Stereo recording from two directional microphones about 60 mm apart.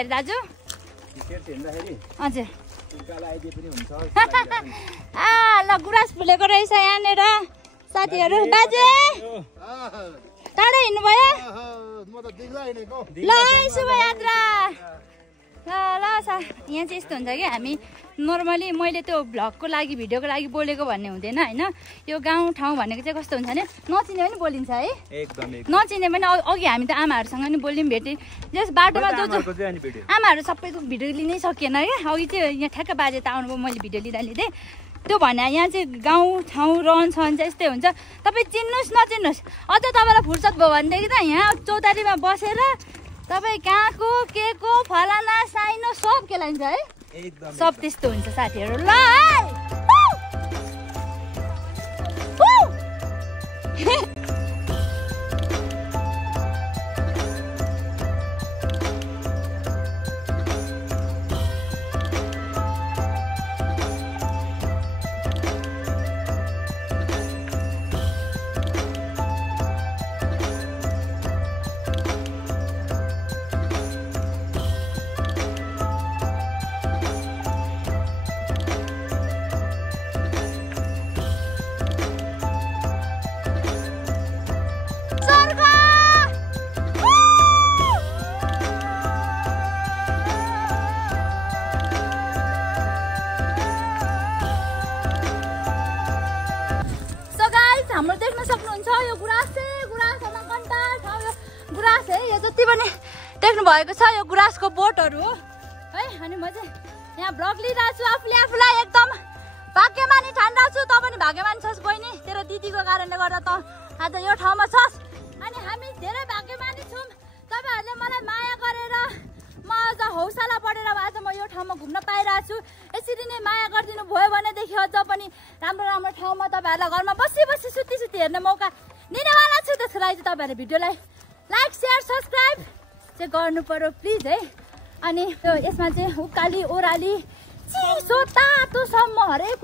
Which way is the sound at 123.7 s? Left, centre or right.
Left.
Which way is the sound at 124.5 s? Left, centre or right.
Centre.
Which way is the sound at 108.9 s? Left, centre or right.
Centre.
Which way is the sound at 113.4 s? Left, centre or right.
Centre.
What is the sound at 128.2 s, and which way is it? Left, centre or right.
A woman's voice, centre.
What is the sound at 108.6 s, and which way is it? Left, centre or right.
Speech, centre.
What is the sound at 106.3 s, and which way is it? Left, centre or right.
Speech, left.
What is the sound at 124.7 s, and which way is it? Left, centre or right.
A woman's voice, left.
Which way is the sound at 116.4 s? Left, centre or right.
Centre.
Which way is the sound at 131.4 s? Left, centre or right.
Centre.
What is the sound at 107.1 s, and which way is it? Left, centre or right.
Speech, centre.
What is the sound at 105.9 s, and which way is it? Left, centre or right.
Music, centre.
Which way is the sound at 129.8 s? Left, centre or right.
Centre.